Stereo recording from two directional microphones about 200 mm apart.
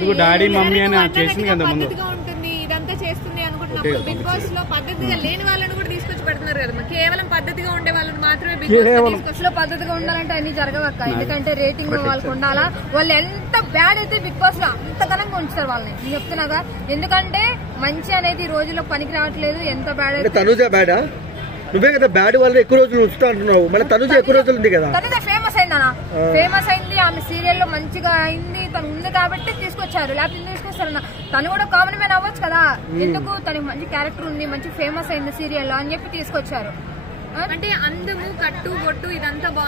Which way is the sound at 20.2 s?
55° right (ahead or behind).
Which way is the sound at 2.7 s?
40° right (ahead or behind).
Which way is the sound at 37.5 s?
55° right (ahead or behind).